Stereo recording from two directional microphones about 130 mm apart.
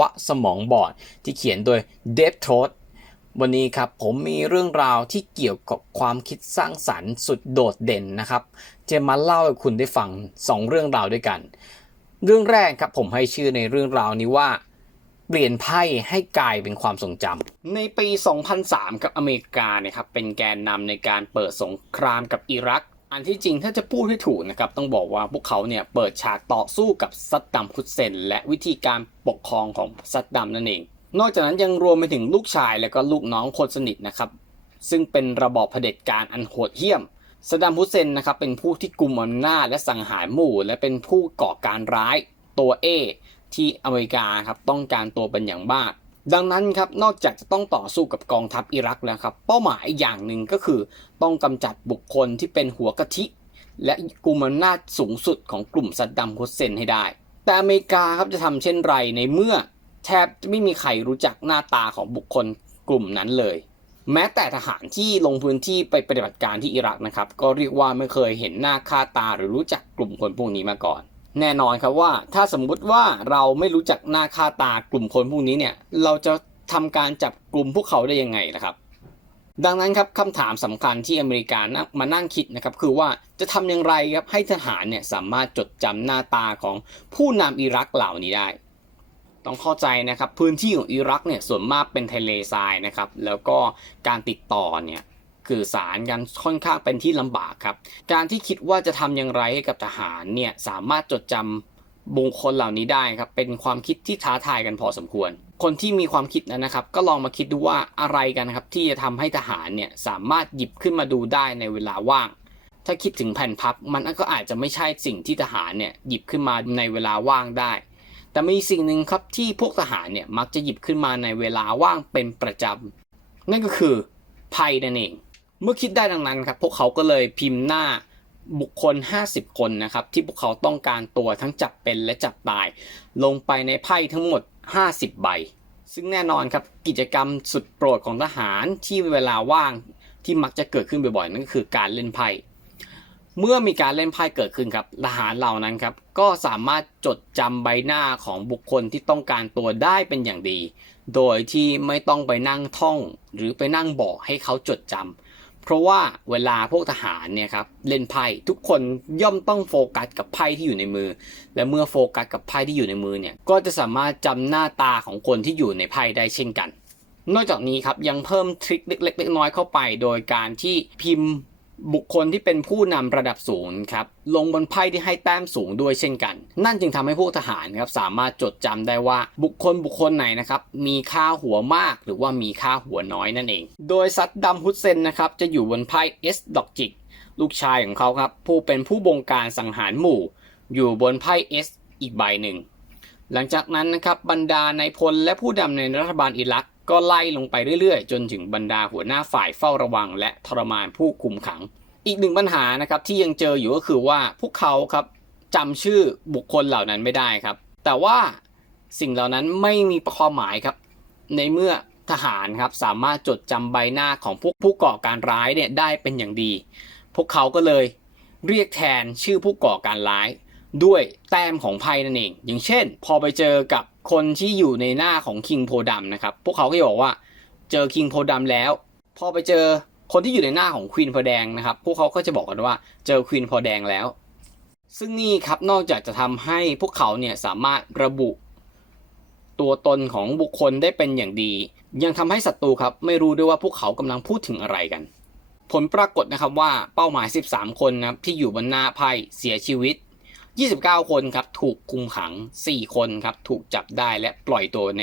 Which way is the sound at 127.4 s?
35° left (ahead or behind).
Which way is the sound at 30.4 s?
40° left (ahead or behind).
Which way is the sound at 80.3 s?
35° left (ahead or behind).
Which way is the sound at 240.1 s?
40° left (ahead or behind).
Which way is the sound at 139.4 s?
40° left (ahead or behind).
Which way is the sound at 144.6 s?
35° left (ahead or behind).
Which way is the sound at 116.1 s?
35° left (ahead or behind).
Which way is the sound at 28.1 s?
40° left (ahead or behind).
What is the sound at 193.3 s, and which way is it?
Speech, 40° left (ahead or behind).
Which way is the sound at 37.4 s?
35° left (ahead or behind).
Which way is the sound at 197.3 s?
35° left (ahead or behind).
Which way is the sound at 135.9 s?
35° left (ahead or behind).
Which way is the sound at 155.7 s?
35° left (ahead or behind).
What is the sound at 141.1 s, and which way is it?
Speech, 35° left (ahead or behind).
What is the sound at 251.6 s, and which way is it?
Speech, 30° left (ahead or behind).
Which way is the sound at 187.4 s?
40° left (ahead or behind).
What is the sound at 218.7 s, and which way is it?
Speech, 40° left (ahead or behind).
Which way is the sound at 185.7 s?
45° left (ahead or behind).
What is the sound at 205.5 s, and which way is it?
Speech, 35° left (ahead or behind).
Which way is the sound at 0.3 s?
5° right (ahead or behind).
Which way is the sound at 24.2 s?
45° left (ahead or behind).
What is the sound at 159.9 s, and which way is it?
Speech, 35° left (ahead or behind).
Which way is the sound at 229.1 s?
35° left (ahead or behind).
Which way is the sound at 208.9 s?
40° left (ahead or behind).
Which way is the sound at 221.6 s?
40° left (ahead or behind).